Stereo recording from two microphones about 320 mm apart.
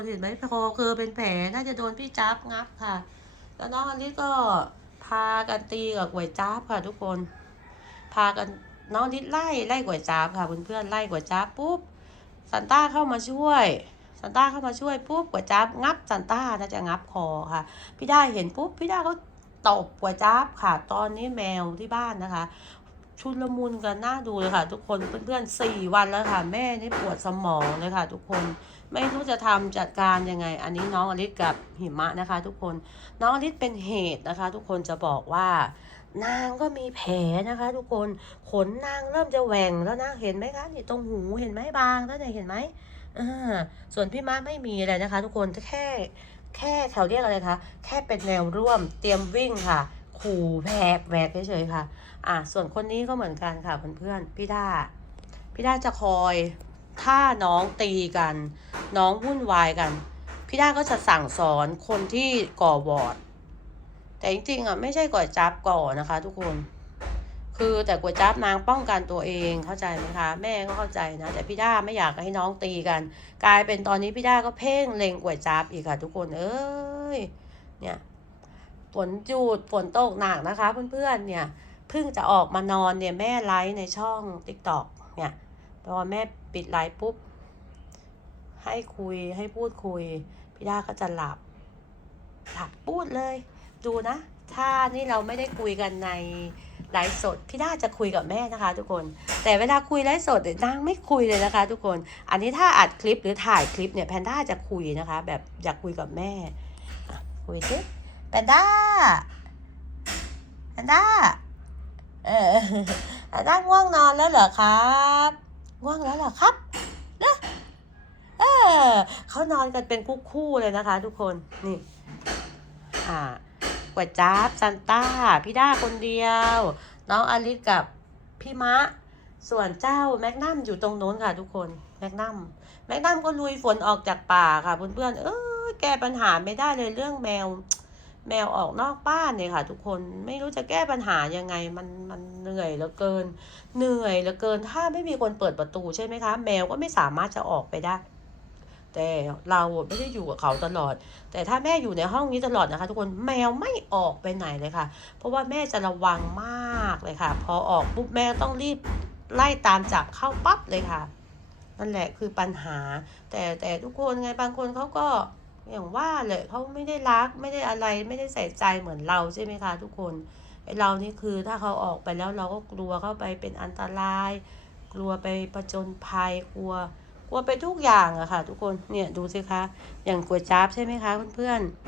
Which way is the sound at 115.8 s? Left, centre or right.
Centre.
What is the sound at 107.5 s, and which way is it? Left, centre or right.
A child's voice, centre.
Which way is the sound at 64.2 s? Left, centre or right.
Centre.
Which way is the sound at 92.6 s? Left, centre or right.
Centre.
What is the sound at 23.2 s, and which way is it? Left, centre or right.
A woman's voice, centre.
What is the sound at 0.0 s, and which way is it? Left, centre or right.
A woman's voice, centre.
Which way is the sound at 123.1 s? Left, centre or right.
Centre.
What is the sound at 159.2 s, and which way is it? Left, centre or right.
A woman's voice, centre.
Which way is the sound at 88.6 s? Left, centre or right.
Centre.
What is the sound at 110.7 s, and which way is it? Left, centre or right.
A child's voice, centre.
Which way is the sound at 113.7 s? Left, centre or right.
Centre.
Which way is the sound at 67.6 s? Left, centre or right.
Centre.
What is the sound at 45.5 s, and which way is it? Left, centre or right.
A woman's voice, centre.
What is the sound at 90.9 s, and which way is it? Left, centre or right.
A woman's voice, centre.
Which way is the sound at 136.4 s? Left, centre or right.
Centre.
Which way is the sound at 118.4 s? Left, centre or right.
Centre.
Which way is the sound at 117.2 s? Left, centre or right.
Centre.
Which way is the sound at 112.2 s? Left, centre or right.
Centre.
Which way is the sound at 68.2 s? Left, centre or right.
Centre.